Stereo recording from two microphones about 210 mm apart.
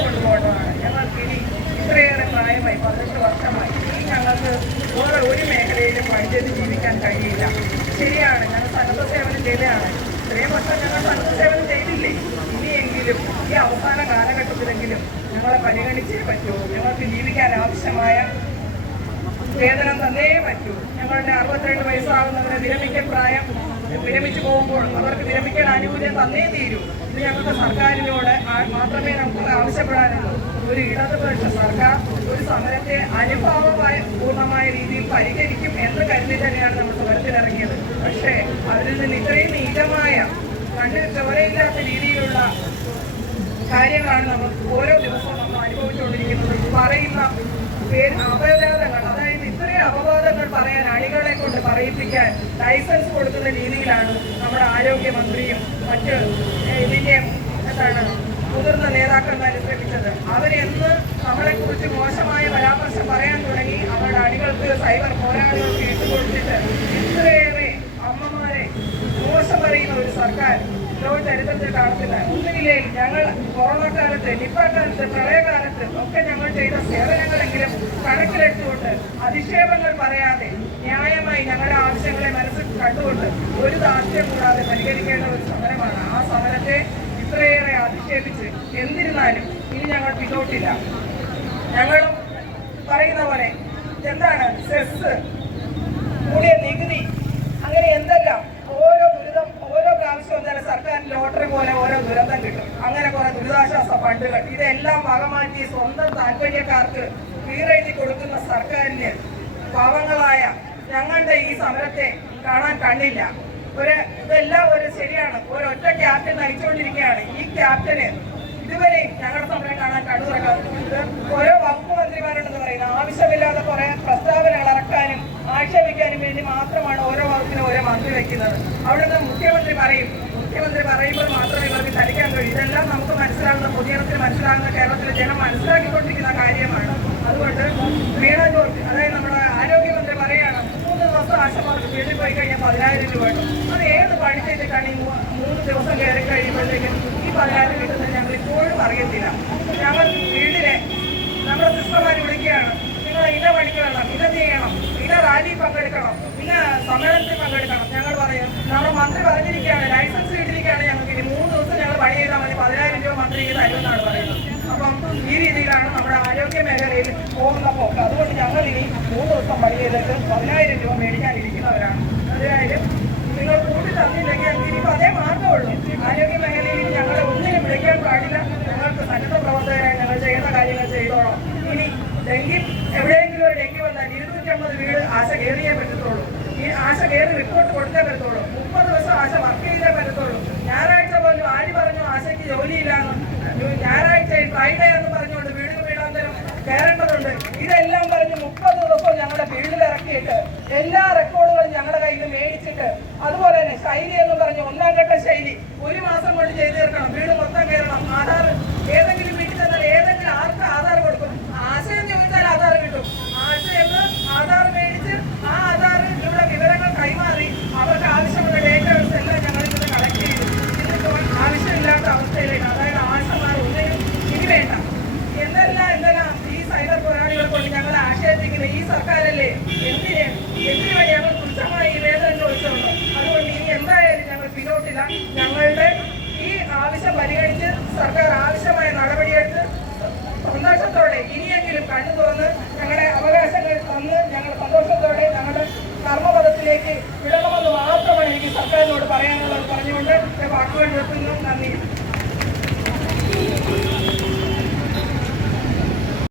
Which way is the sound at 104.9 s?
65° right (ahead or behind).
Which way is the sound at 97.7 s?
20° right (ahead or behind).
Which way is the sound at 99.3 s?
20° right (ahead or behind).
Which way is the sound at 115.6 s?
60° right (ahead or behind).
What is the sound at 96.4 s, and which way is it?
Speech, 35° right (ahead or behind).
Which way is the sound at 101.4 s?
60° right (ahead or behind).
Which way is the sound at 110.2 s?
65° right (ahead or behind).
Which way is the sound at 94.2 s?
60° right (ahead or behind).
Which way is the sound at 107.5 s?
50° right (ahead or behind).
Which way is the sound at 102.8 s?
60° right (ahead or behind).